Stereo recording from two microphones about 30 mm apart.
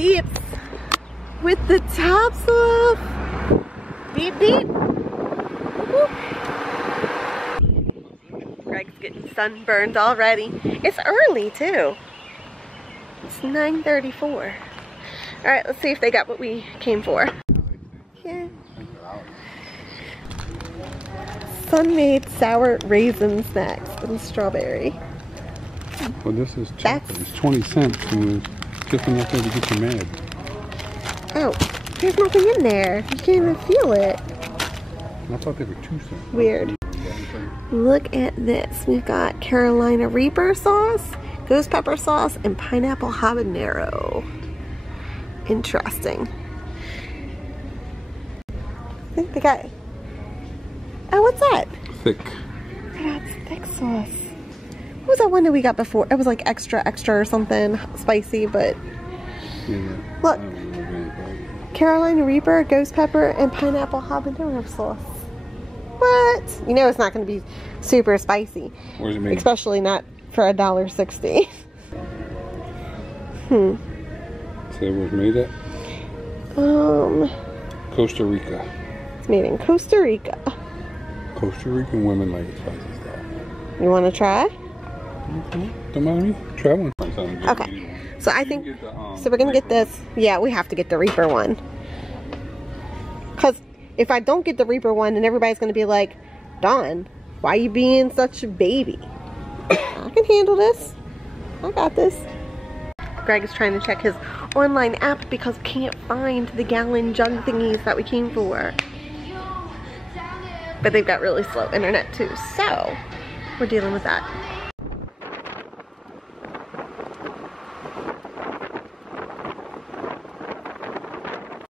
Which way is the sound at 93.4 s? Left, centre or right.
Right.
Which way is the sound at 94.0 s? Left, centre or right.
Right.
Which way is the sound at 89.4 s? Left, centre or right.
Centre.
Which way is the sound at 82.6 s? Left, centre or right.
Centre.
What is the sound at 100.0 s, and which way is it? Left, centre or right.
Speech, centre.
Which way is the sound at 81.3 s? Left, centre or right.
Centre.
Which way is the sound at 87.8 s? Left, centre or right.
Centre.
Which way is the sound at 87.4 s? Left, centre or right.
Right.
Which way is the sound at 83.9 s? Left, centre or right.
Right.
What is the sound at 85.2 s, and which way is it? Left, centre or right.
Speech, centre.